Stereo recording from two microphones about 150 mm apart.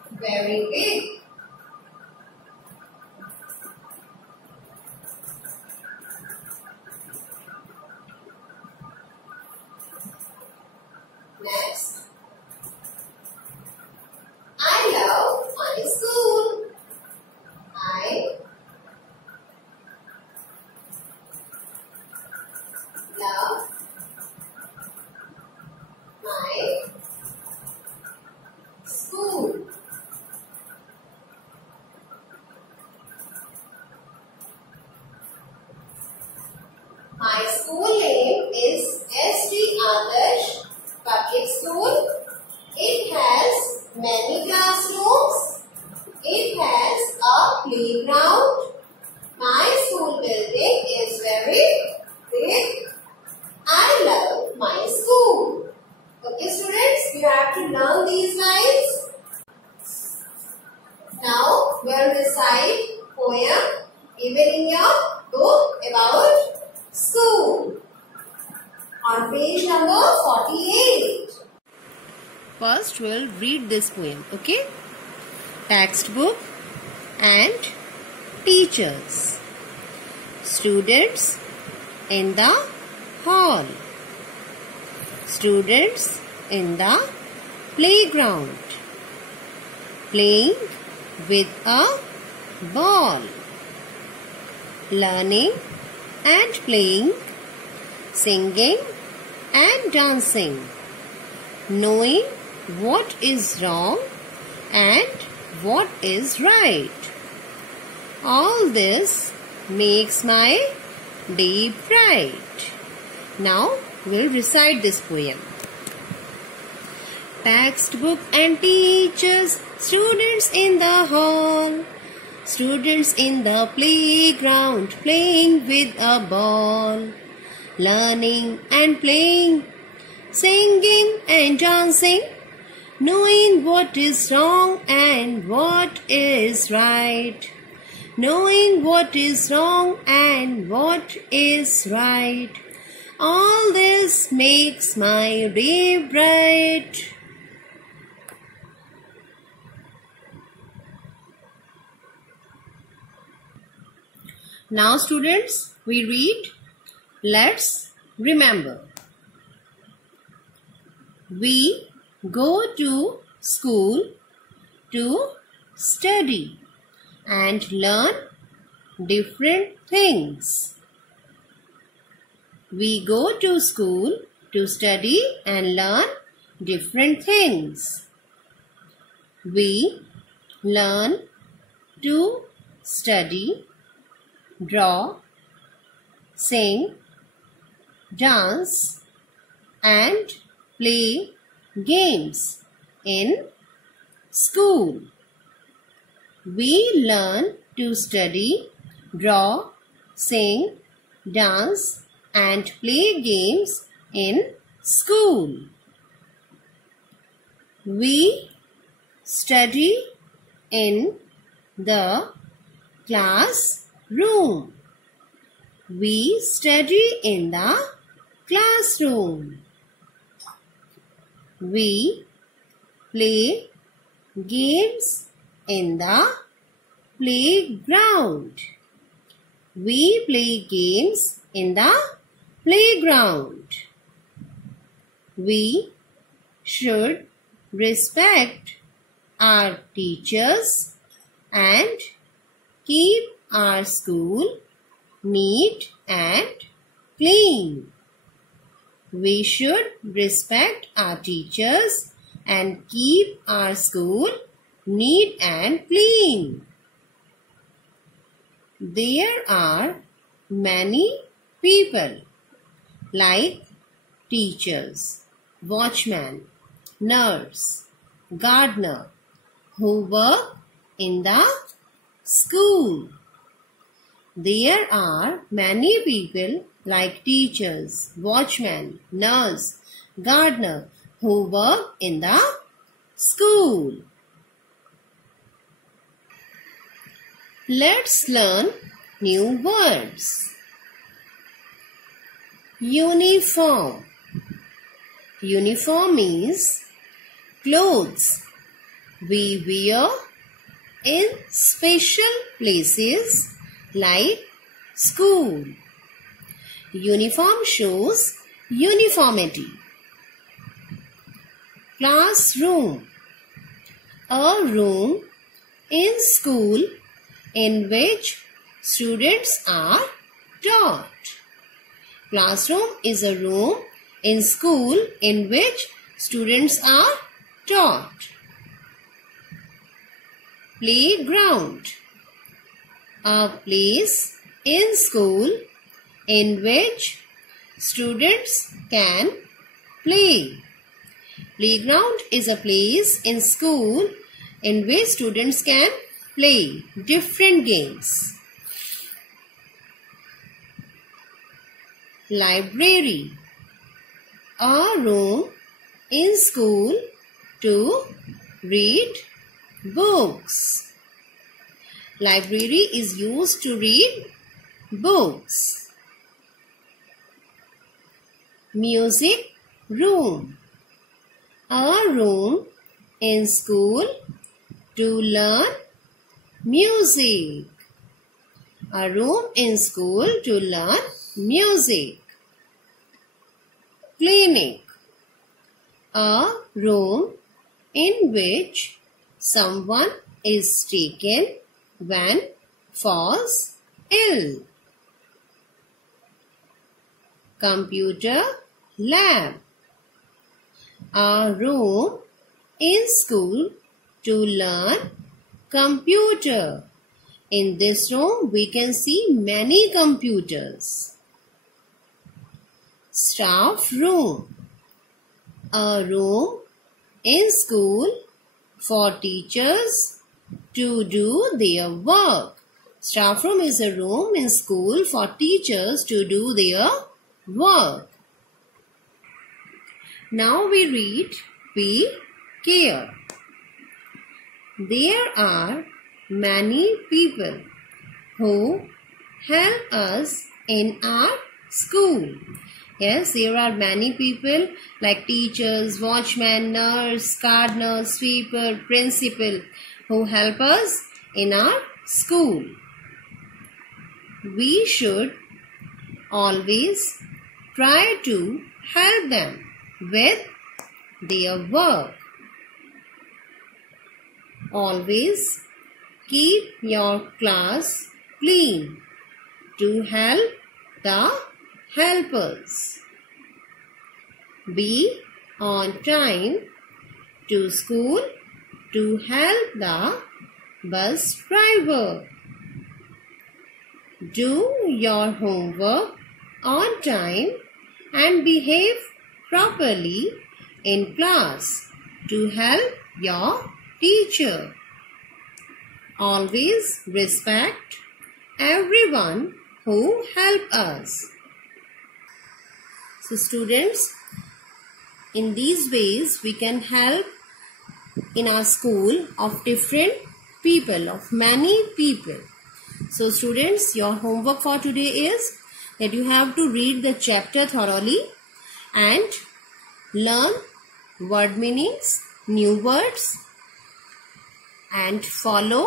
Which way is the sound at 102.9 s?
55° left (ahead or behind).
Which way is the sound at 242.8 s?
55° left (ahead or behind).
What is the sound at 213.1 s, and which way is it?
A woman's voice, 50° left (ahead or behind).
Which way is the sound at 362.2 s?
60° left (ahead or behind).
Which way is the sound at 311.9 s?
60° left (ahead or behind).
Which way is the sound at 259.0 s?
55° left (ahead or behind).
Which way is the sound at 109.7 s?
55° left (ahead or behind).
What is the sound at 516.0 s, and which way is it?
A woman's voice, 50° left (ahead or behind).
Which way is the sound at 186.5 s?
55° left (ahead or behind).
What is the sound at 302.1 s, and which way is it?
A woman's voice, 60° left (ahead or behind).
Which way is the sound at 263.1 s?
55° left (ahead or behind).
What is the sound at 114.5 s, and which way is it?
Female singing, 60° left (ahead or behind).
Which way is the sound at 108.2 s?
60° left (ahead or behind).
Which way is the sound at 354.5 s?
60° left (ahead or behind).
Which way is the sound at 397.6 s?
60° left (ahead or behind).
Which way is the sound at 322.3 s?
60° left (ahead or behind).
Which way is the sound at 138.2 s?
55° left (ahead or behind).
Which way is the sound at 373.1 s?
60° left (ahead or behind).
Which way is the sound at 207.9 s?
55° left (ahead or behind).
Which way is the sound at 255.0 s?
60° left (ahead or behind).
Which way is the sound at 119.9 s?
60° left (ahead or behind).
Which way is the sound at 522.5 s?
50° left (ahead or behind).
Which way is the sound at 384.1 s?
60° left (ahead or behind).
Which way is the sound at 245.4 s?
60° left (ahead or behind).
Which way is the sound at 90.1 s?
55° left (ahead or behind).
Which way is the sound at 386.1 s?
60° left (ahead or behind).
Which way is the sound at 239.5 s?
60° left (ahead or behind).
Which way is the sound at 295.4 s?
65° left (ahead or behind).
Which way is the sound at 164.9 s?
60° left (ahead or behind).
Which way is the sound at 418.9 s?
55° left (ahead or behind).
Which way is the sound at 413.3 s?
60° left (ahead or behind).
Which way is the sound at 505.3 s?
60° left (ahead or behind).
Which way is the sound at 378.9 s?
55° left (ahead or behind).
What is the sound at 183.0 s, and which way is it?
A woman's voice, 55° left (ahead or behind).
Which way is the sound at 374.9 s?
60° left (ahead or behind).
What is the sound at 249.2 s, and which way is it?
Speech, 60° left (ahead or behind).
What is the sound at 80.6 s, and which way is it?
Speech, 55° left (ahead or behind).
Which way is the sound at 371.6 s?
60° left (ahead or behind).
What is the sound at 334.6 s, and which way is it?
A woman's voice, 60° left (ahead or behind).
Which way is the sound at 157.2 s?
60° left (ahead or behind).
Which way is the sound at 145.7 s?
55° left (ahead or behind).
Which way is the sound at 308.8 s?
65° left (ahead or behind).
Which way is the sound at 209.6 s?
55° left (ahead or behind).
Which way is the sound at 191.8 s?
60° left (ahead or behind).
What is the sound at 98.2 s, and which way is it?
A woman's voice, 55° left (ahead or behind).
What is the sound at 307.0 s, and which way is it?
A woman's voice, 60° left (ahead or behind).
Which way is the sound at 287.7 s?
60° left (ahead or behind).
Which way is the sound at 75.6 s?
55° left (ahead or behind).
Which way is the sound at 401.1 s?
60° left (ahead or behind).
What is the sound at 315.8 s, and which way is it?
A woman's voice, 65° left (ahead or behind).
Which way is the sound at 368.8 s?
60° left (ahead or behind).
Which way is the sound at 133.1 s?
55° left (ahead or behind).